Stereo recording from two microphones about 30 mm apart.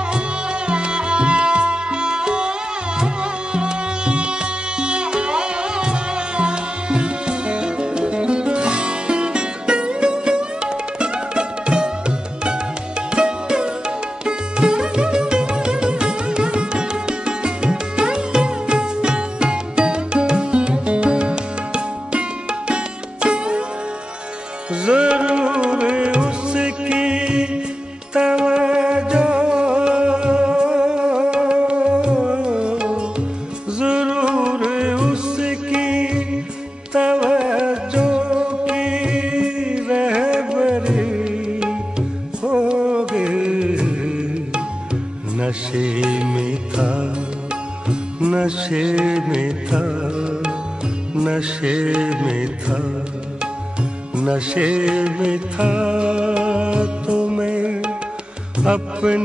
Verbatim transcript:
नशे में था नशे में था नशे में था नशे में था तो मैं अपने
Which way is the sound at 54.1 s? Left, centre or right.
Right.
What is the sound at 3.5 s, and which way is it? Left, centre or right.
Music, right.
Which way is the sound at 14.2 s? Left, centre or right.
Right.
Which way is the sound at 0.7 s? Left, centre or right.
Right.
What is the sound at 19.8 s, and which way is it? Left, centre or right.
Music, right.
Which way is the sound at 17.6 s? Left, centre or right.
Right.